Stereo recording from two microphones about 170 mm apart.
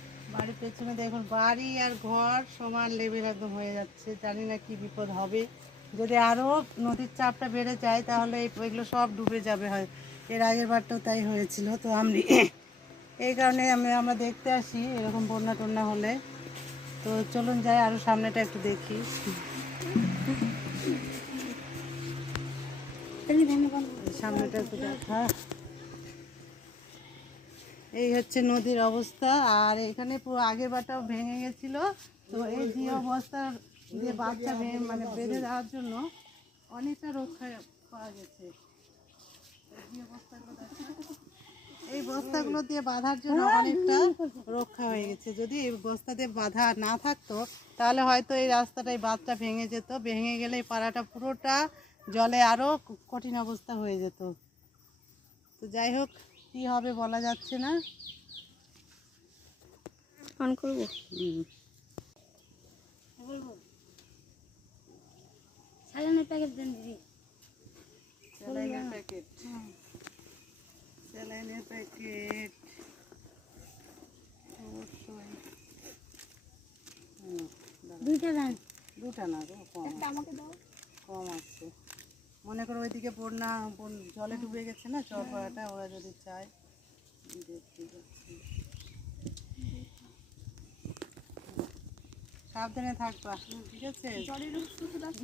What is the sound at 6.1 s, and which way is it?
Speech, 5° right (ahead or behind).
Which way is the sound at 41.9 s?
15° left (ahead or behind).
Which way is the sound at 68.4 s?
10° left (ahead or behind).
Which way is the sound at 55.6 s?
45° left (ahead or behind).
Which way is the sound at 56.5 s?
30° left (ahead or behind).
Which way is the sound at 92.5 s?
10° right (ahead or behind).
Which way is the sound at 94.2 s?
10° left (ahead or behind).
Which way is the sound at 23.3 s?
45° left (ahead or behind).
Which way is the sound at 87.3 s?
Centre (ahead or behind).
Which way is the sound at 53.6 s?
35° left (ahead or behind).